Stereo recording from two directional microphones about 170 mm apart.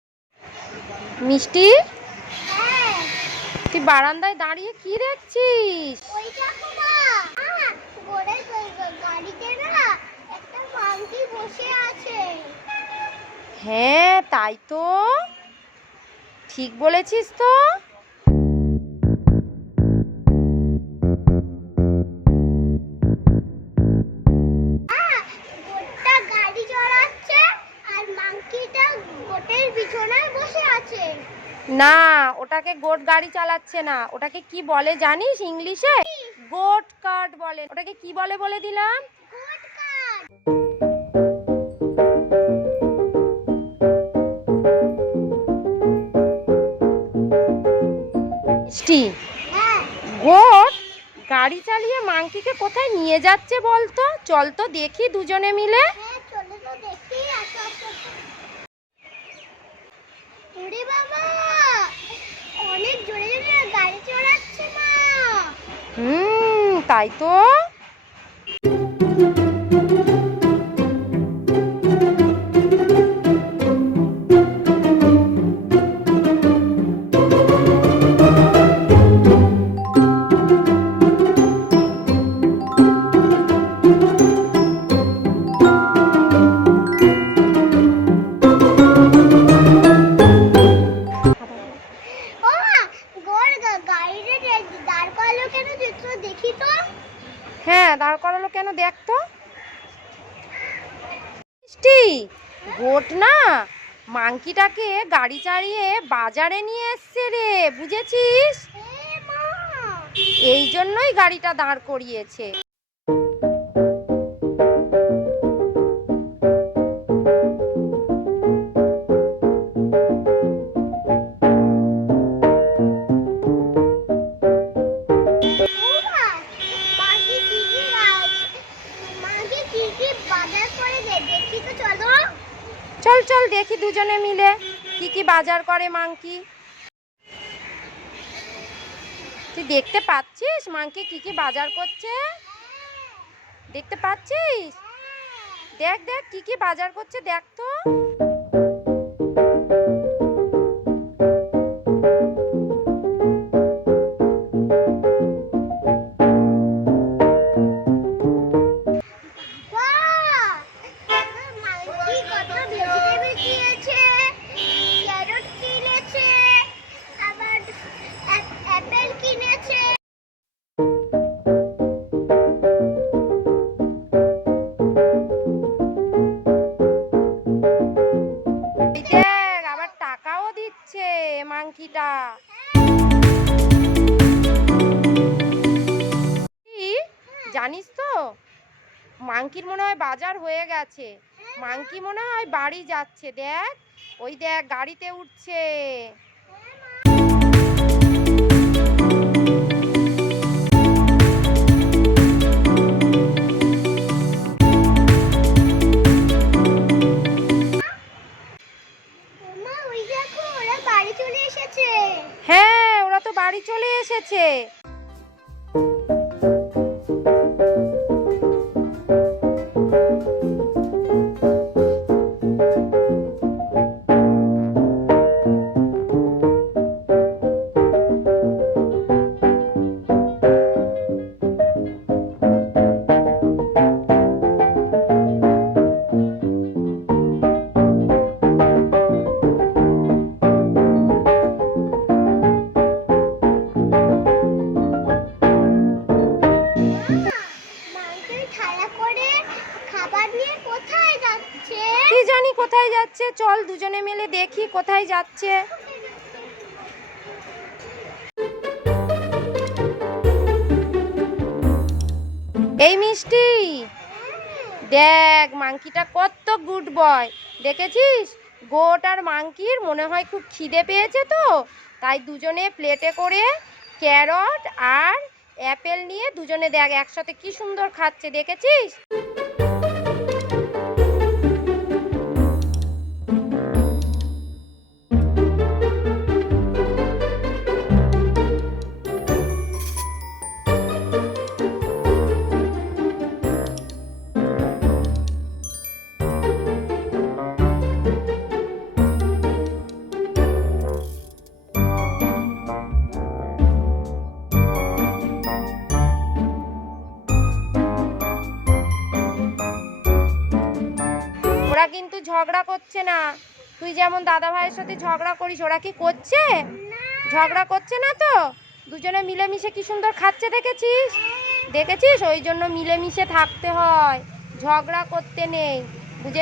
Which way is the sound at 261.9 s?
Centre (ahead or behind).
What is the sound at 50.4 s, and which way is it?
Speech, 5° right (ahead or behind).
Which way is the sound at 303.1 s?
Centre (ahead or behind).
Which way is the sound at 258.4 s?
Centre (ahead or behind).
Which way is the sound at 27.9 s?
25° right (ahead or behind).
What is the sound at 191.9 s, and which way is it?
A woman's voice, 10° right (ahead or behind).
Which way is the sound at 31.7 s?
5° right (ahead or behind).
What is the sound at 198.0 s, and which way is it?
Music, centre (ahead or behind).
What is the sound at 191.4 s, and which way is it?
A child's voice, 20° right (ahead or behind).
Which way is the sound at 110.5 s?
Centre (ahead or behind).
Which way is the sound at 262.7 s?
Centre (ahead or behind).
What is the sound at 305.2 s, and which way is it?
Music, centre (ahead or behind).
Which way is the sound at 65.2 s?
25° right (ahead or behind).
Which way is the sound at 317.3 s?
5° right (ahead or behind).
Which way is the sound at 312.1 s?
5° right (ahead or behind).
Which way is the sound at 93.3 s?
25° right (ahead or behind).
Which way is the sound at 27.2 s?
25° right (ahead or behind).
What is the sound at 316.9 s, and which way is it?
Cat, 20° right (ahead or behind).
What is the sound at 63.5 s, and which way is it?
Children playing, 25° right (ahead or behind).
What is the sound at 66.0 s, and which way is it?
Baby cry, 5° right (ahead or behind).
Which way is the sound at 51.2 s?
10° left (ahead or behind).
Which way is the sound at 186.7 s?
Centre (ahead or behind).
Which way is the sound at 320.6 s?
25° right (ahead or behind).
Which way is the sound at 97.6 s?
15° right (ahead or behind).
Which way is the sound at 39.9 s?
25° right (ahead or behind).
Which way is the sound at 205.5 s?
Centre (ahead or behind).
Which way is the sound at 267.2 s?
25° right (ahead or behind).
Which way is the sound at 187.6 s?
Centre (ahead or behind).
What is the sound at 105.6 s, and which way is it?
Speech, centre (ahead or behind).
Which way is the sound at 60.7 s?
25° right (ahead or behind).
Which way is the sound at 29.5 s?
20° right (ahead or behind).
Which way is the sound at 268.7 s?
5° right (ahead or behind).